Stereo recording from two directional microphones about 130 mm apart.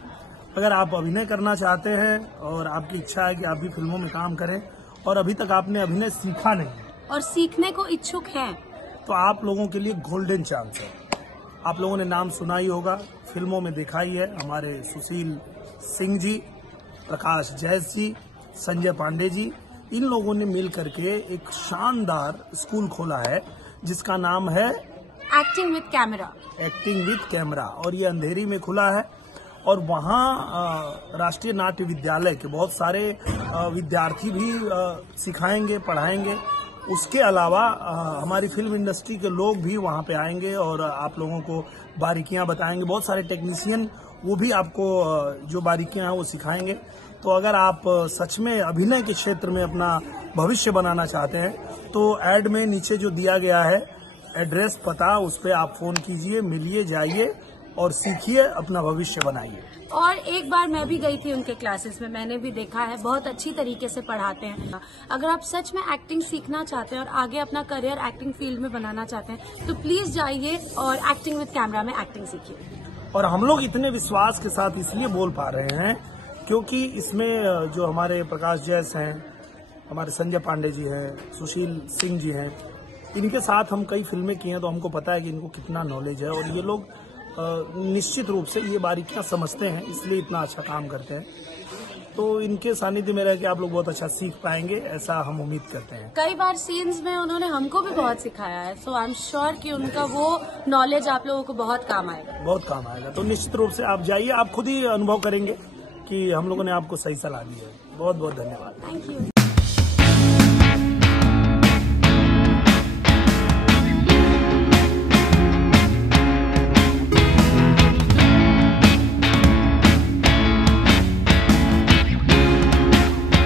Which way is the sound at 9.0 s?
25° left (ahead or behind).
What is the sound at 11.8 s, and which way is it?
A man's voice, 25° left (ahead or behind).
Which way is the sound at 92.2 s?
25° left (ahead or behind).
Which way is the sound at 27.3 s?
25° left (ahead or behind).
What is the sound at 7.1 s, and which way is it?
A woman's voice, centre (ahead or behind).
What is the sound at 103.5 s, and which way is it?
A man's voice, 20° left (ahead or behind).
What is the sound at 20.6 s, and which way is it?
A man's voice, 25° left (ahead or behind).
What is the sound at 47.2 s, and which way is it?
A man's voice, 25° left (ahead or behind).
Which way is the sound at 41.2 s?
20° left (ahead or behind).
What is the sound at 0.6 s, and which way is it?
A man's voice, 25° left (ahead or behind).